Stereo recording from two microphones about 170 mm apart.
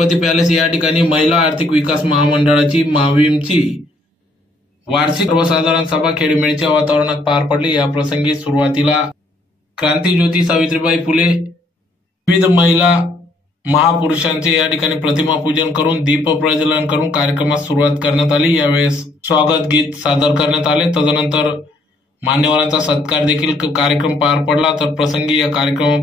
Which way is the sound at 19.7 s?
5° right (ahead or behind).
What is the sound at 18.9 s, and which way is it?
Speech, 20° left (ahead or behind).